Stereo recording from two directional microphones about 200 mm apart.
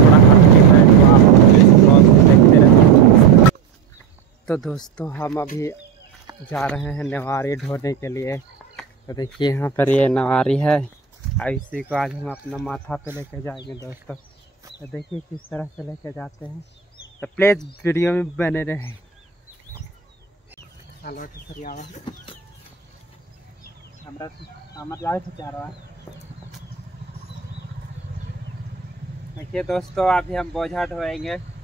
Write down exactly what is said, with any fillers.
तो दोस्तों हम अभी जा रहे हैं नवारी ढोने के लिए। तो देखिए यहाँ पर ये नवारी है, इसी को आज हम अपना माथा पे लेके जाएंगे दोस्तों। तो देखिए किस तरह से लेके जाते हैं, तो प्लीज़ वीडियो में बने रहें। हेलो सरिया हमरा हमारे जाए थे चार बार। देखिए दोस्तों अभी हम बोझा ढोएंगे।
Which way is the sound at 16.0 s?
10° left (ahead or behind).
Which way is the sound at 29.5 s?
5° left (ahead or behind).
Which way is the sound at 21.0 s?
45° left (ahead or behind).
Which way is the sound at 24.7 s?
15° left (ahead or behind).